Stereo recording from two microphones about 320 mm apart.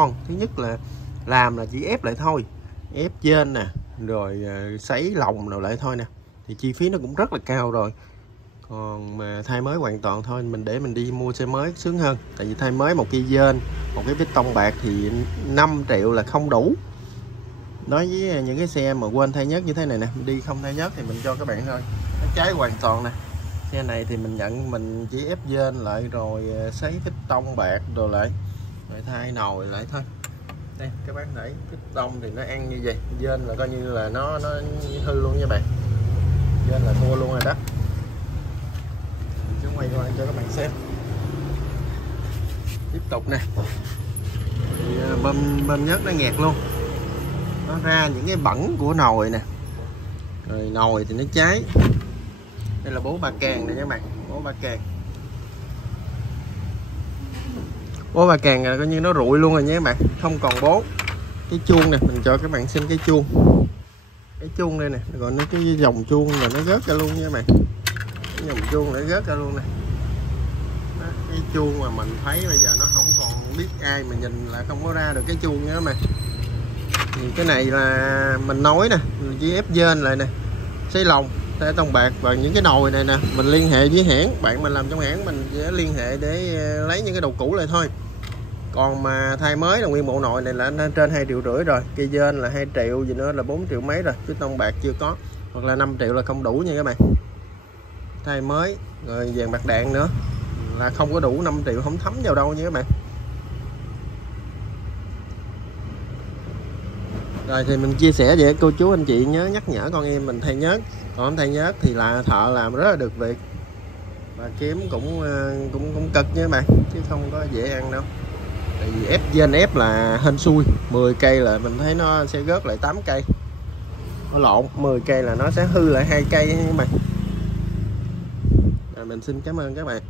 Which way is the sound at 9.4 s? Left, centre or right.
Centre.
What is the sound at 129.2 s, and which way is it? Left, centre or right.
Speech, centre.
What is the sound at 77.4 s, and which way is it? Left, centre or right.
Speech, centre.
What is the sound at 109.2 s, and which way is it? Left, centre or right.
Speech, centre.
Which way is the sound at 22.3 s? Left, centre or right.
Centre.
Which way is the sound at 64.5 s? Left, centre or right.
Centre.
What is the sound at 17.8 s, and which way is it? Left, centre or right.
Speech, centre.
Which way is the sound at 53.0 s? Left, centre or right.
Centre.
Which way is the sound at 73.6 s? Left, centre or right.
Centre.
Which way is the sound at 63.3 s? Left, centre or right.
Centre.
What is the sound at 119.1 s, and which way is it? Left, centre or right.
Speech, centre.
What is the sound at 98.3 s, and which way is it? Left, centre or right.
Speech, centre.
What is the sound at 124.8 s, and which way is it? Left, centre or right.
Speech, centre.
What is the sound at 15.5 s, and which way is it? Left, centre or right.
Speech, centre.